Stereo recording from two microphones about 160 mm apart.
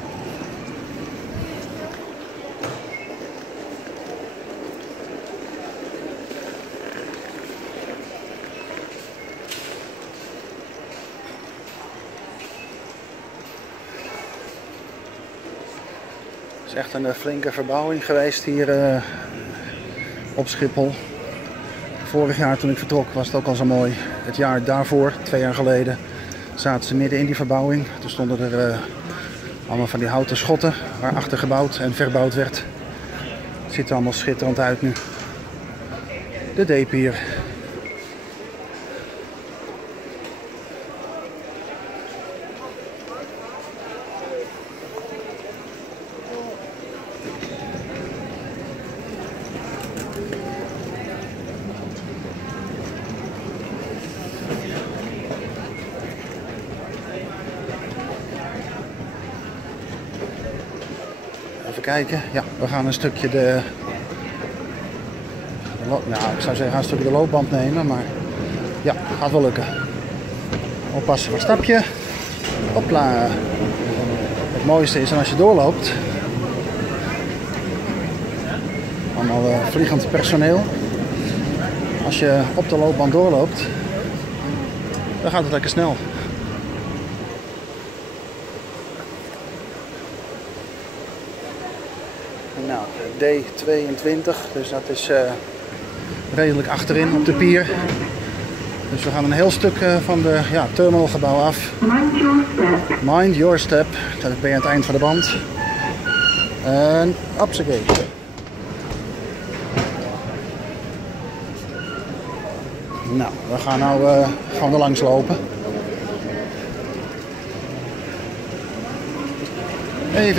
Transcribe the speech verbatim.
Het is echt een flinke verbouwing geweest hier uh, op Schiphol. Vorig jaar toen ik vertrok was het ook al zo mooi. Het jaar daarvoor, twee jaar geleden, zaten ze midden in die verbouwing. Toen stonden er uh, allemaal van die houten schotten waarachter gebouwd en verbouwd werd. Het ziet er allemaal schitterend uit nu. De D-pier. Even kijken, ja, we gaan een stukje de, de nou, ik zou zeggen een stukje de loopband nemen, maar ja, gaat wel lukken. Oppassen voor stapje, hopla. Het mooiste is, en als je doorloopt, allemaal uh, vliegend personeel, als je op de loopband doorloopt, dan gaat het lekker snel. Nou, D tweeëntwintig, dus dat is uh, redelijk achterin op de pier. Dus we gaan een heel stuk uh, van de ja, terminalgebouw af. Mind your step. Mind your step. Dat ben je aan het eind van de band. En hopsakee. Nou, we gaan nou uh, gewoon er langs lopen. Even.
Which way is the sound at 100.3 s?
Centre (ahead or behind).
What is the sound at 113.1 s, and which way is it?
Speech, centre (ahead or behind).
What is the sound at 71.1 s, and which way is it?
Speech, 5° left (ahead or behind).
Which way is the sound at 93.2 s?
5° left (ahead or behind).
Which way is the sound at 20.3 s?
10° left (ahead or behind).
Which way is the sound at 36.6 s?
10° left (ahead or behind).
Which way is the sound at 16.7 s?
5° left (ahead or behind).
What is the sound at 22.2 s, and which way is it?
Speech, 15° left (ahead or behind).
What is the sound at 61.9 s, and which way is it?
Speech, 10° left (ahead or behind).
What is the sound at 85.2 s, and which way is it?
Speech, centre (ahead or behind).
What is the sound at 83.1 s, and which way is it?
Speech, 15° right (ahead or behind).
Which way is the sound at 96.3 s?
Centre (ahead or behind).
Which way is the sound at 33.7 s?
10° left (ahead or behind).